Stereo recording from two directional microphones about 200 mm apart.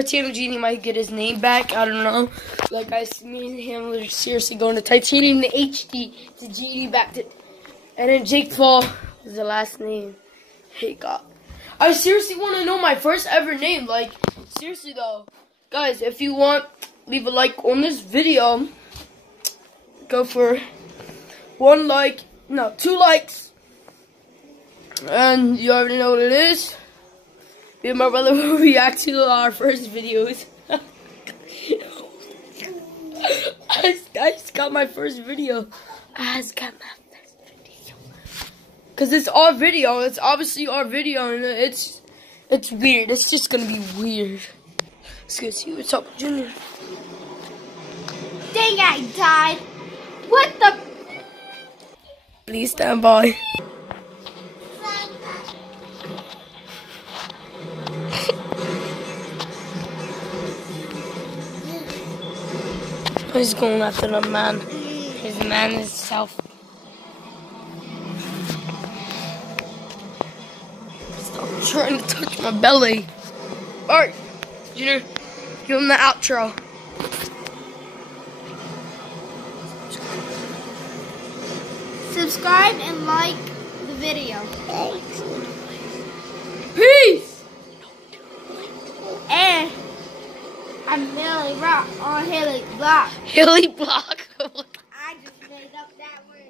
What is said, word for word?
Titanium might get his name back. I don't know. Like, guys, me and him are seriously going to Titanium to H D to G D back to. And then Jake Paul is the last name. Hey, God. I seriously want to know my first ever name. Like, seriously, though. Guys, if you want, leave a like on this video. Go for one like. No, two likes. And you already know what it is. Me and my brother will react to our first videos. I, I just got my first video. I just got my first video. Cause it's our video. It's obviously our video, and it's it's weird. It's just gonna be weird. Let's go see what's up with Junior. Dang, I died. What the? Please stand by. He's going after the man. His man is self. Stop trying to touch my belly. Alright, Junior, give him the outro. Subscribe and like the video. Thanks. Peace! And I'm Hilly Rock on Hilly Block. Hilly Block. I just made up that word.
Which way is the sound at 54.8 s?
Centre (ahead or behind).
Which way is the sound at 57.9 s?
Centre (ahead or behind).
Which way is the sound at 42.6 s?
40° left (ahead or behind).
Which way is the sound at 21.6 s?
15° left (ahead or behind).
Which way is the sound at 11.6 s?
10° left (ahead or behind).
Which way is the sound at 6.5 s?
15° right (ahead or behind).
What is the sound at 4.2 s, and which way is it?
Speech, 20° left (ahead or behind).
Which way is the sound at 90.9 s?
10° right (ahead or behind).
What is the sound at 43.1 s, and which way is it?
Speech, 20° left (ahead or behind).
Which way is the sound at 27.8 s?
5° left (ahead or behind).